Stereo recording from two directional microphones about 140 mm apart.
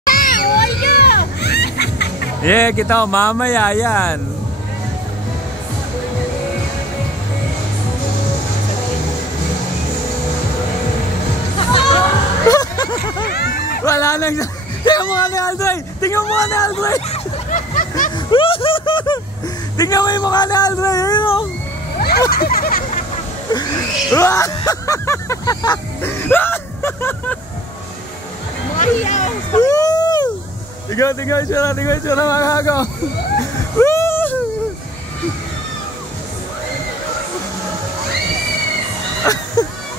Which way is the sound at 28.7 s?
60° left (ahead or behind).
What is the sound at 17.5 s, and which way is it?
Hubbub, 65° left (ahead or behind).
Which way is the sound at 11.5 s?
40° left (ahead or behind).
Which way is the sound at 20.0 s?
30° left (ahead or behind).